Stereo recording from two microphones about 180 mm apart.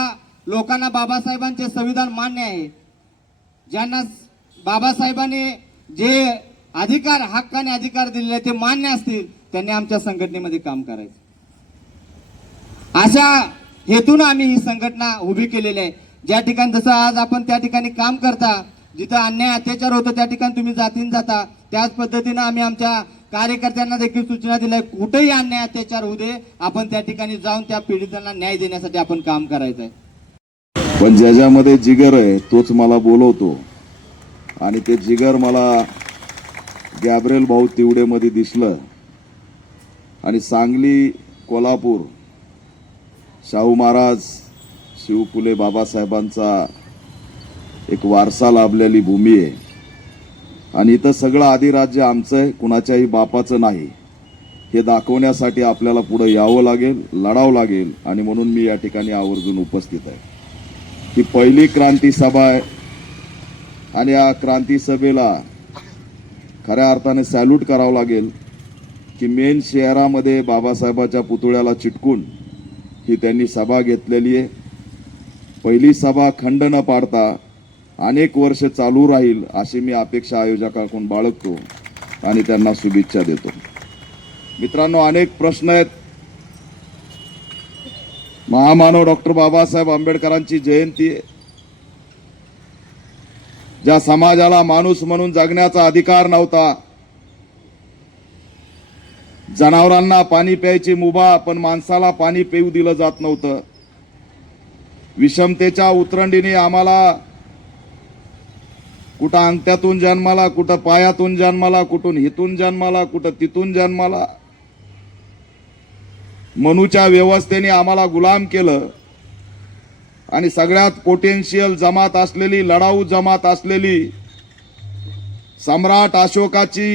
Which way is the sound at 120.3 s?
55° left (ahead or behind).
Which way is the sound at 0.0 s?
25° left (ahead or behind).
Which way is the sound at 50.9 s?
60° left (ahead or behind).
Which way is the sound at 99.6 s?
50° left (ahead or behind).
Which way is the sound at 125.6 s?
55° left (ahead or behind).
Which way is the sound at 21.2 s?
25° left (ahead or behind).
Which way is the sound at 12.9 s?
25° left (ahead or behind).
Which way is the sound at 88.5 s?
55° left (ahead or behind).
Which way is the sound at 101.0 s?
30° left (ahead or behind).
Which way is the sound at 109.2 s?
50° left (ahead or behind).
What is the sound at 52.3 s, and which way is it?
A man's voice, 35° left (ahead or behind).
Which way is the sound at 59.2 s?
35° left (ahead or behind).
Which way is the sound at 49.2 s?
55° left (ahead or behind).